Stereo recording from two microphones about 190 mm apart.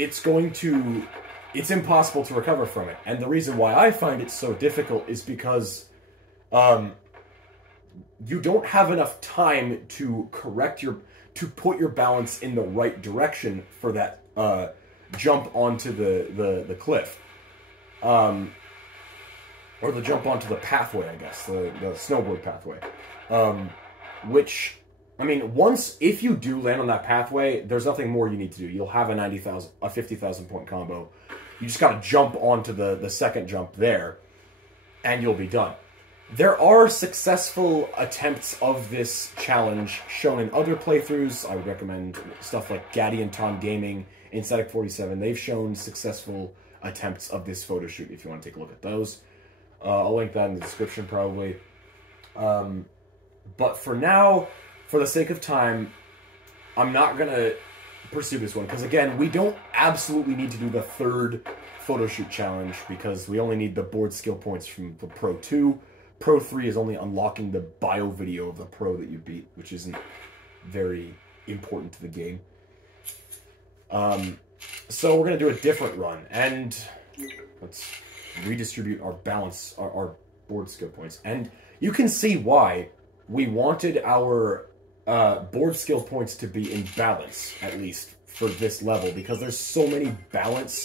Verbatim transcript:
it's going to, it's impossible to recover from it. And the reason why I find it so difficult is because um, you don't have enough time to correct your, to put your balance in the right direction for that uh, jump onto the, the, the cliff. Um, or the jump onto the pathway, I guess, the, the snowboard pathway. Um, which, I mean, once, if you do land on that pathway, there's nothing more you need to do. You'll have a ninety thousand, a fifty thousand point combo. You just gotta jump onto the, the second jump there, and you'll be done. There are successful attempts of this challenge shown in other playthroughs. I would recommend stuff like Gaddy and Tom Gaming in Static forty-seven. They've shown successful attempts of this photo shoot if you want to take a look at those. Uh, I'll link that in the description probably. Um, but for now, for the sake of time, I'm not going to pursue this one. Because again, we don't absolutely need to do the third photo shoot challenge because we only need the board skill points from the Pro two. Pro three is only unlocking the bio video of the Pro that you beat, which isn't very important to the game. Um, so we're going to do a different run, and let's redistribute our balance, our, our board skill points. And you can see why we wanted our uh, board skill points to be in balance, at least for this level, because there's so many balance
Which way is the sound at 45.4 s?
45° right (ahead or behind).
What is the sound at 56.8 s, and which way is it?
Speech, 50° right (ahead or behind).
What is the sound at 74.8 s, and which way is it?
Speech, 50° right (ahead or behind).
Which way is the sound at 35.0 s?
50° right (ahead or behind).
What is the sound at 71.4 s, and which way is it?
Speech, 50° right (ahead or behind).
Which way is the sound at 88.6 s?
45° right (ahead or behind).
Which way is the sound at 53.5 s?
50° right (ahead or behind).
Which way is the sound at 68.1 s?
50° right (ahead or behind).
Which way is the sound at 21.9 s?
50° right (ahead or behind).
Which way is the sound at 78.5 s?
50° right (ahead or behind).